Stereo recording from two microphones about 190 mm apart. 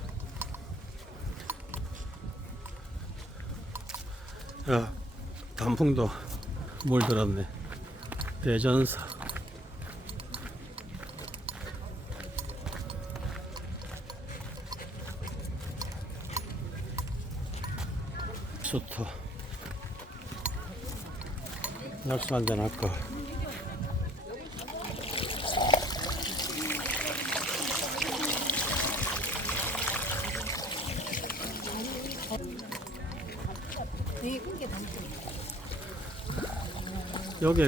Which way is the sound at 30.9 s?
45° left (ahead or behind).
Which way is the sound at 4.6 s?
Centre (ahead or behind).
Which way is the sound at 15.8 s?
20° right (ahead or behind).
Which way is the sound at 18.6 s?
5° right (ahead or behind).